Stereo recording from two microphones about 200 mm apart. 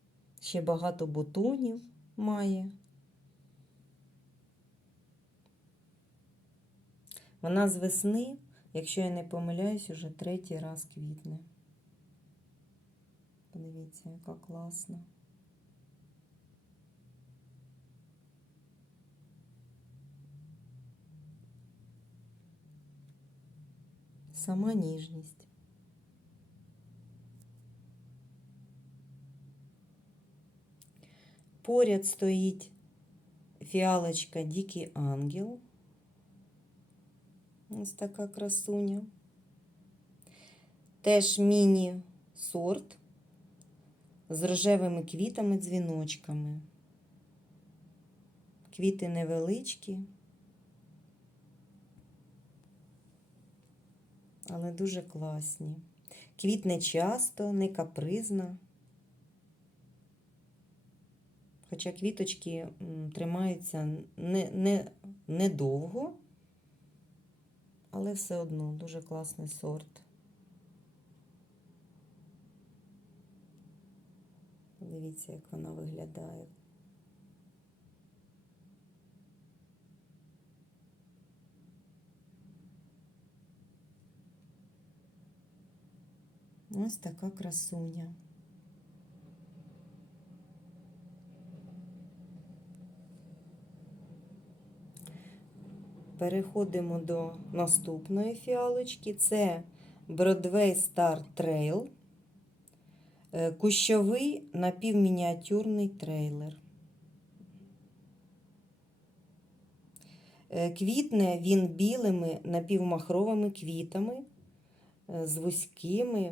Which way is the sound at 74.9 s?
5° left (ahead or behind).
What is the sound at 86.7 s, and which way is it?
A woman's voice, 20° left (ahead or behind).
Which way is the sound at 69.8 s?
5° right (ahead or behind).